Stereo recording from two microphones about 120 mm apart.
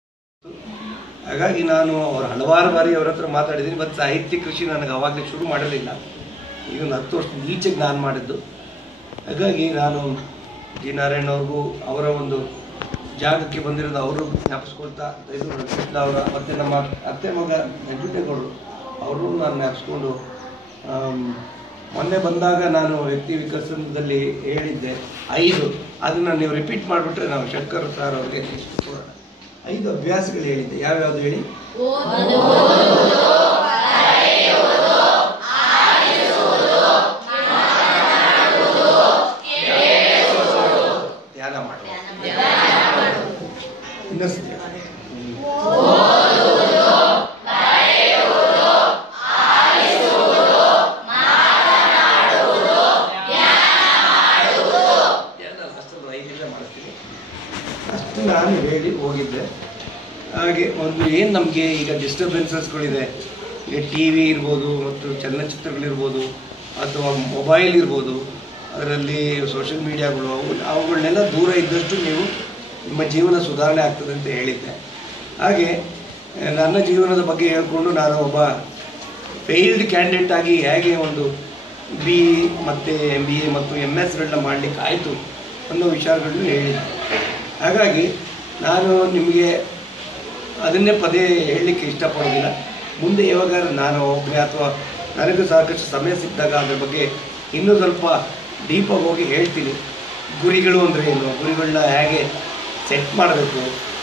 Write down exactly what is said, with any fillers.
ಹಾಗಾಗಿ ನಾನು ಅವ್ರ ಹಲವಾರು ಬಾರಿ ಅವ್ರ ಹತ್ರ ಮಾತಾಡಿದ್ದೀನಿ. ಮತ್ತು ಸಾಹಿತ್ಯ ಕೃಷಿ ನನಗೆ ಆವಾಗಲೇ ಶುರು ಮಾಡಿರಲಿಲ್ಲ, ಈಗ ಒಂದು ಹತ್ತು ವರ್ಷ ಈಚೆಗೆ ನಾನು ಮಾಡಿದ್ದು. ಹಾಗಾಗಿ ನಾನು ಜಿ ನಾರಾಯಣ್ ಅವ್ರಿಗೂ ಅವರ ಒಂದು ಜಾಗಕ್ಕೆ ಬಂದಿರೋದು ಅವರು ಜ್ಞಾಪಿಸ್ಕೊಳ್ತಾ ಇದು ಕೃಷ್ಣ ಅವರ ಮತ್ತು ನಮ್ಮ ಅತ್ತೆ ಮಗ ಹೆಗ್ಗುಟೇಗೌಡರು ಅವರು ನಾನು ಜ್ಞಾಪಿಸ್ಕೊಂಡು ಮೊನ್ನೆ ಬಂದಾಗ ನಾನು ವ್ಯಕ್ತಿ ವಿಕಸನದಲ್ಲಿ ಹೇಳಿದ್ದೆ ಐದು, ಅದನ್ನು ನೀವು ರಿಪೀಟ್ ಮಾಡಿಬಿಟ್ರೆ ನಾವು ಶಂಕರ್ ಸರ್ ಅವ್ರಿಗೆ ಕೊಡೋಣ. ಐದು ಅಭ್ಯಾಸಗಳು ಹೇಳಿದ್ದೆ, ಯಾವ್ಯಾವುದು ಹೇಳಿ? ಧ್ಯಾನ ಮಾಡು. ಇನ್ನೊಂದು ಅಷ್ಟು ನಾನು ಹೇಳಿ ಹೋಗಿದ್ದೆ. ಹಾಗೆ ಒಂದು ಏನು ನಮಗೆ ಈಗ ಡಿಸ್ಟರ್ಬೆನ್ಸಸ್ಗಳಿದೆ, ಈಗ ಟಿ ವಿ ಇರ್ಬೋದು ಮತ್ತು ಚಲನಚಿತ್ರಗಳಿರ್ಬೋದು ಅಥವಾ ಮೊಬೈಲ್ ಇರ್ಬೋದು, ಅದರಲ್ಲಿ ಸೋಷಿಯಲ್ ಮೀಡಿಯಾಗಳು ಅವು ಅವುಗಳನ್ನೆಲ್ಲ ದೂರ ಇದ್ದಷ್ಟು ನೀವು ನಿಮ್ಮ ಜೀವನ ಸುಧಾರಣೆ ಆಗ್ತದೆ ಅಂತ ಹೇಳಿದ್ದೆ. ಹಾಗೆ ನನ್ನ ಜೀವನದ ಬಗ್ಗೆ ಹೇಳ್ಕೊಂಡು ನಾನು ಒಬ್ಬ ಫೇಲ್ಡ್ ಕ್ಯಾಂಡಿಡೇಟ್ ಆಗಿ ಹೇಗೆ ಒಂದು ಬಿ ಮತ್ತು ಎಮ್ ಬಿ ಎ ಮತ್ತು ಎಮ್ ಎಸ್ಗಳನ್ನ ಮಾಡಲಿಕ್ಕೆ ಆಯಿತು ಅನ್ನೋ ವಿಚಾರಗಳನ್ನು ಹೇಳಿದ್ದೆ. ಹಾಗಾಗಿ ನಾನು ನಿಮಗೆ ಅದನ್ನೇ ಪದೇ ಹೇಳಲಿಕ್ಕೆ ಇಷ್ಟಪಡೋದಿಲ್ಲ. ಮುಂದೆ ಯಾವಾಗ ನಾನು ಒಬ್ಬನೇ ಅಥವಾ ನನಗೂ ಸಾಕಷ್ಟು ಸಮಯ ಸಿಕ್ಕಿದಾಗ ಅದ್ರ ಬಗ್ಗೆ ಇನ್ನೂ ಸ್ವಲ್ಪ ಡೀಪಾಗಿ ಹೋಗಿ ಹೇಳ್ತೀನಿ. ಗುರಿಗಳು ಅಂದರೆ ಏನು, ಗುರಿಗಳನ್ನ ಹೇಗೆ ಸೆಟ್ ಮಾಡಬೇಕು,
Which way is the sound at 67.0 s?
Centre (ahead or behind).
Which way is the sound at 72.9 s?
5° left (ahead or behind).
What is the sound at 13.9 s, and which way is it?
Speech, 5° left (ahead or behind).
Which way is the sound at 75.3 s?
10° left (ahead or behind).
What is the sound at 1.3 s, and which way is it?
A man's voice, 5° right (ahead or behind).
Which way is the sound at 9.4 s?
15° right (ahead or behind).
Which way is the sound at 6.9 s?
15° right (ahead or behind).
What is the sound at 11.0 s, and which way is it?
Speech, 5° left (ahead or behind).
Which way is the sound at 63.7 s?
10° right (ahead or behind).